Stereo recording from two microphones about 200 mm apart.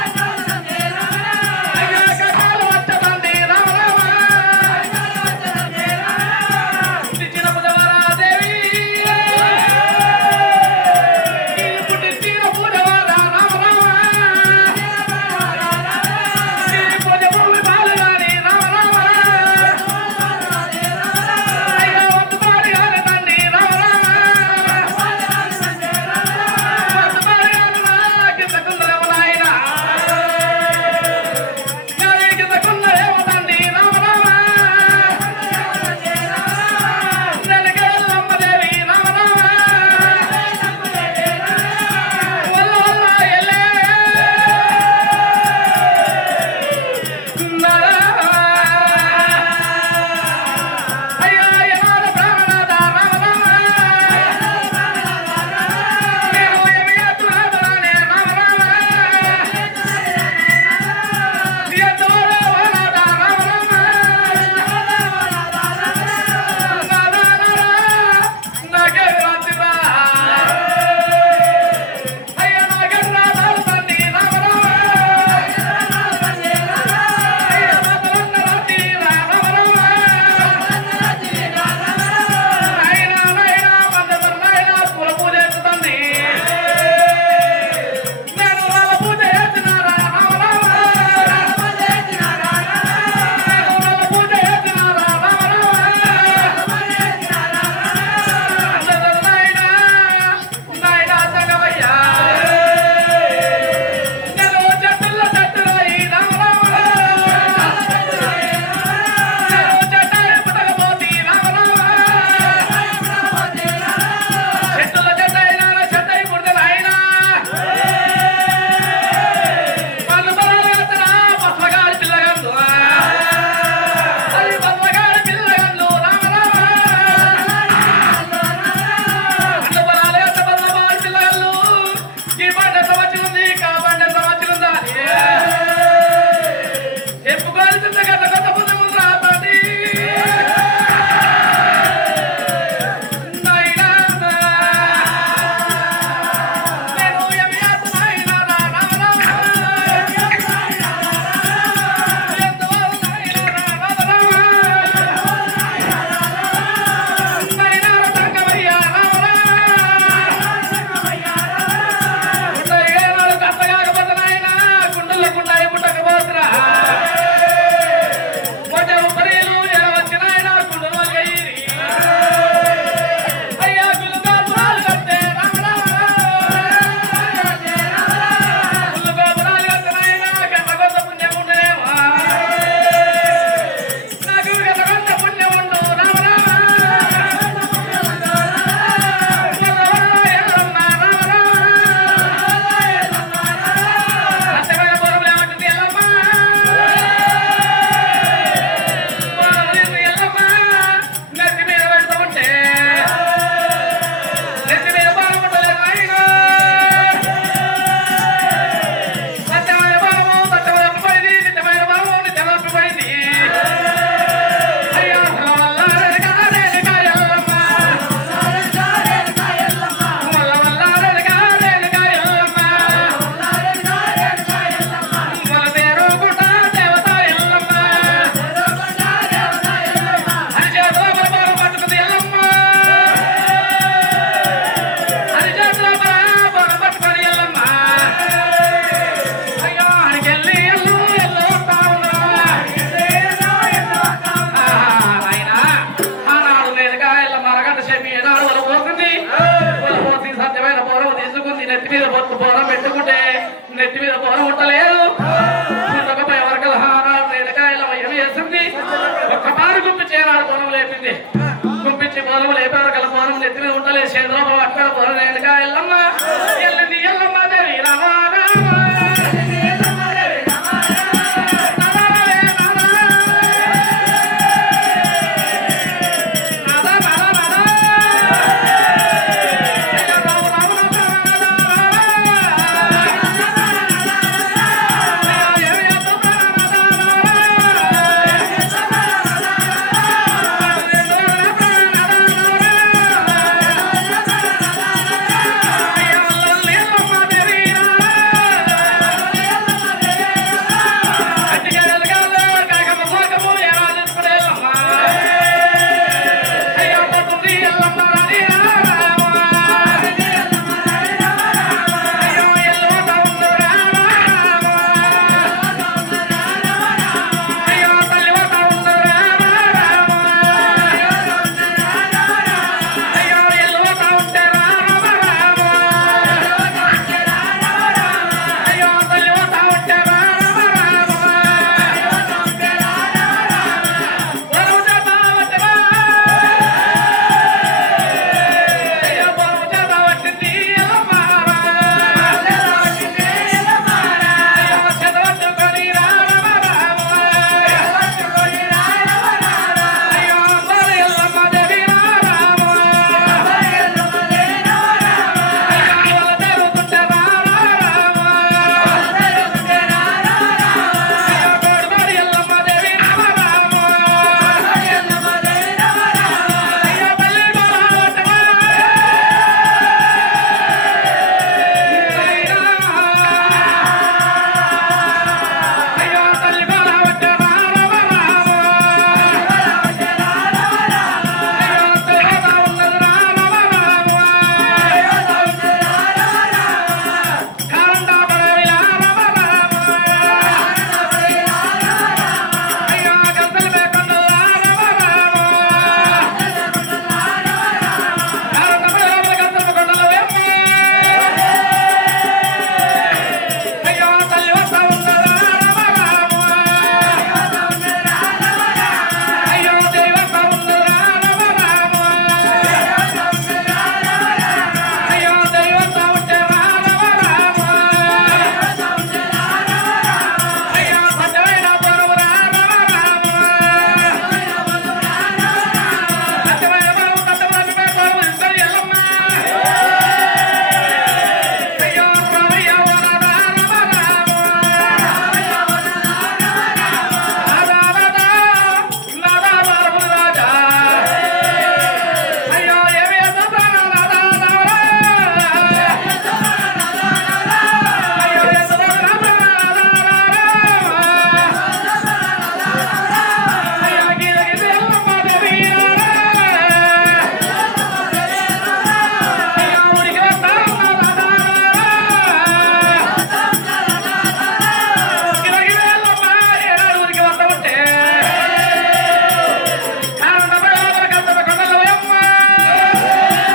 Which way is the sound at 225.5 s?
50° right (ahead or behind).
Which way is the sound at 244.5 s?
50° right (ahead or behind).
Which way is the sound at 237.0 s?
50° right (ahead or behind).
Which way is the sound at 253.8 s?
50° right (ahead or behind).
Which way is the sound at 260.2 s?
50° right (ahead or behind).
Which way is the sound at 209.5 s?
50° right (ahead or behind).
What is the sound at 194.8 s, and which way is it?
Music, 55° right (ahead or behind).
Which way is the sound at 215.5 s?
55° right (ahead or behind).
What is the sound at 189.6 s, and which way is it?
Music, 50° right (ahead or behind).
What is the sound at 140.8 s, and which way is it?
Music, 50° right (ahead or behind).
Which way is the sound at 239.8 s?
55° right (ahead or behind).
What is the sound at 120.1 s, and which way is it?
Music, 50° right (ahead or behind).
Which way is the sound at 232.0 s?
50° right (ahead or behind).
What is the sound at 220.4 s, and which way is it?
Music, 50° right (ahead or behind).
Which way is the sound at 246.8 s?
50° right (ahead or behind).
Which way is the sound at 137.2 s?
50° right (ahead or behind).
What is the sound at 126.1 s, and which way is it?
Music, 50° right (ahead or behind).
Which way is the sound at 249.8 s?
55° right (ahead or behind).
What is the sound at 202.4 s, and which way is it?
Music, 55° right (ahead or behind).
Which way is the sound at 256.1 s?
50° right (ahead or behind).